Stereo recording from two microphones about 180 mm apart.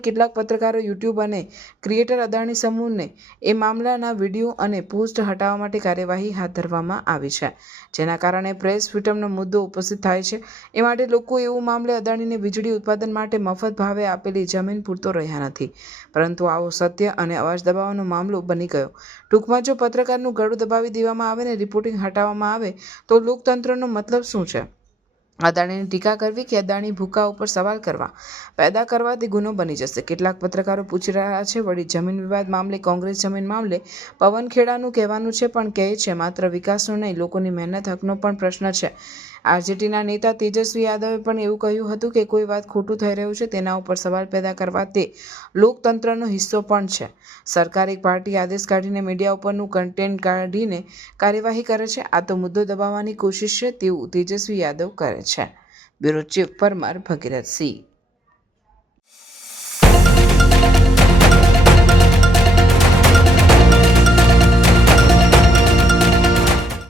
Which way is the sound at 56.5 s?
25° right (ahead or behind).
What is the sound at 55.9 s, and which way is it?
Speech, centre (ahead or behind).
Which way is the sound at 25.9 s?
20° right (ahead or behind).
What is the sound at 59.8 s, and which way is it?
Music, centre (ahead or behind).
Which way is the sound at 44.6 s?
20° right (ahead or behind).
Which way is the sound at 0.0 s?
15° right (ahead or behind).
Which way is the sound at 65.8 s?
Centre (ahead or behind).